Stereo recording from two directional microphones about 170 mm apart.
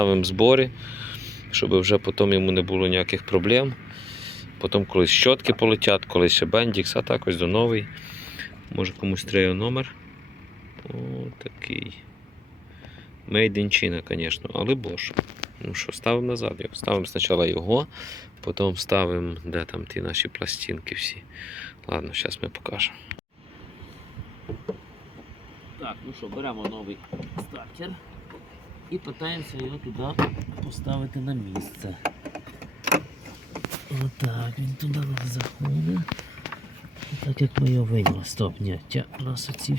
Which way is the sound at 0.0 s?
20° right (ahead or behind).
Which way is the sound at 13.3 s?
5° right (ahead or behind).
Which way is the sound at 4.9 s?
10° right (ahead or behind).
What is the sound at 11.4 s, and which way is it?
Speech, 5° right (ahead or behind).